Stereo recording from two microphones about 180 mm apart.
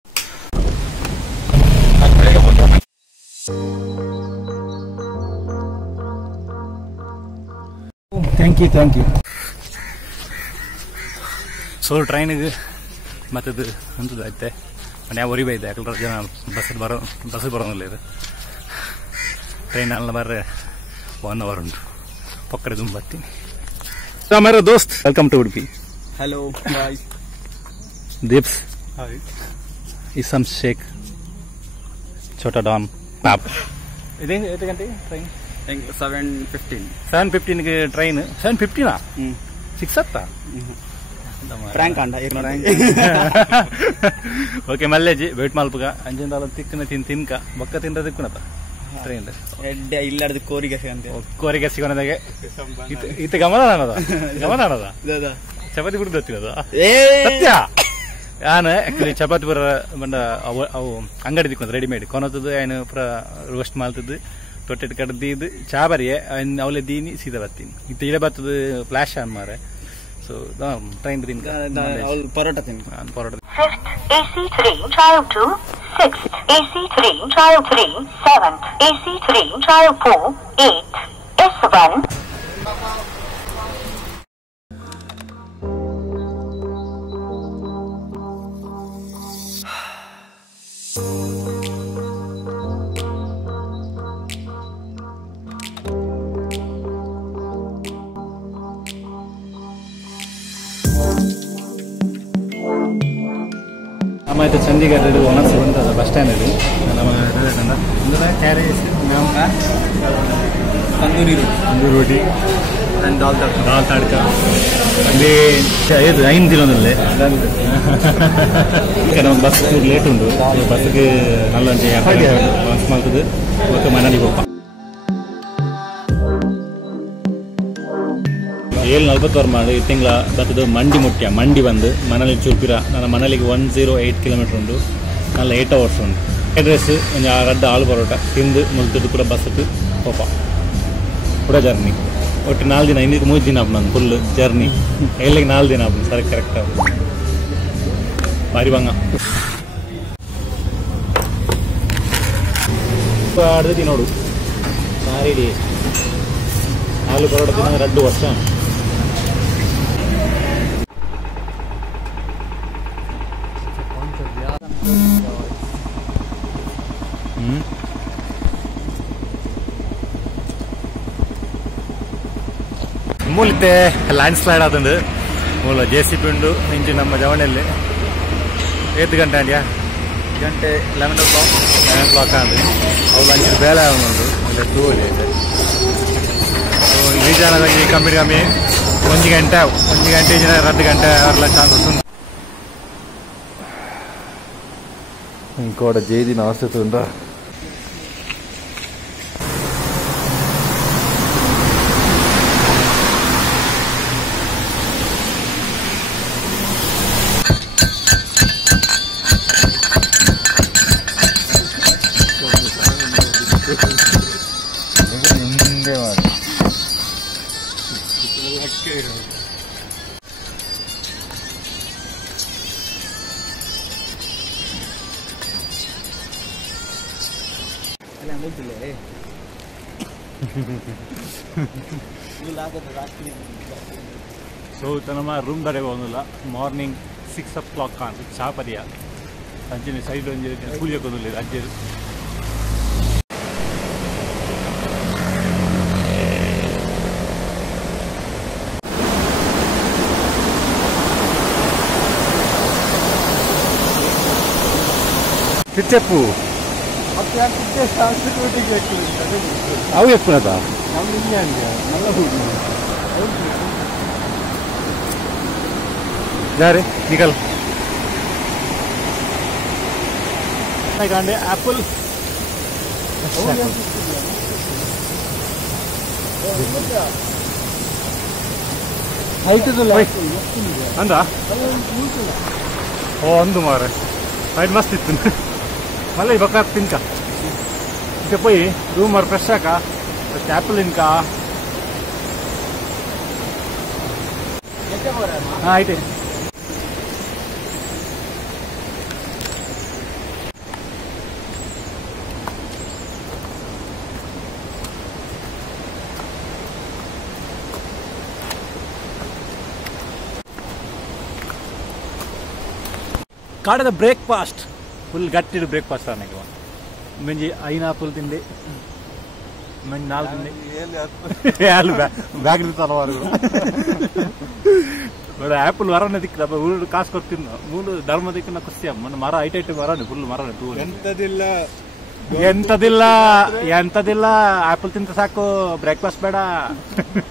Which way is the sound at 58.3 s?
5° left (ahead or behind).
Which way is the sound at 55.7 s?
Centre (ahead or behind).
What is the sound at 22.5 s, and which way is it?
Speech, 5° right (ahead or behind).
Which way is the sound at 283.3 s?
Centre (ahead or behind).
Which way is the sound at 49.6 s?
45° right (ahead or behind).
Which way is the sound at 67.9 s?
Centre (ahead or behind).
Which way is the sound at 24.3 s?
Centre (ahead or behind).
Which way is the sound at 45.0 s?
5° left (ahead or behind).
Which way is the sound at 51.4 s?
5° left (ahead or behind).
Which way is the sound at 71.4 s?
55° right (ahead or behind).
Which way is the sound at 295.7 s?
10° right (ahead or behind).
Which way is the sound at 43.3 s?
5° left (ahead or behind).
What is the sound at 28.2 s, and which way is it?
Speech, 5° left (ahead or behind).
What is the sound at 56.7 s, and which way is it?
Speech, 50° right (ahead or behind).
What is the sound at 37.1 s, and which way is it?
Speech, 10° left (ahead or behind).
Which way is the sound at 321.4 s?
10° right (ahead or behind).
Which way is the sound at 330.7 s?
45° left (ahead or behind).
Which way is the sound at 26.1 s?
35° left (ahead or behind).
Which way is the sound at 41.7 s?
40° right (ahead or behind).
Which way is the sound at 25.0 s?
15° left (ahead or behind).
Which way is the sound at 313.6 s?
Centre (ahead or behind).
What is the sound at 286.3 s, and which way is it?
Speech, 10° right (ahead or behind).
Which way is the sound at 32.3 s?
Centre (ahead or behind).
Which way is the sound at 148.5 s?
5° right (ahead or behind).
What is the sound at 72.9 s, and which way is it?
Speech, centre (ahead or behind).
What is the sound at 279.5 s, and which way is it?
Speech, 35° left (ahead or behind).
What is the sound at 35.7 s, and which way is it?
Speech, 25° right (ahead or behind).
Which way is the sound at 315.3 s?
Centre (ahead or behind).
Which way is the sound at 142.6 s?
Centre (ahead or behind).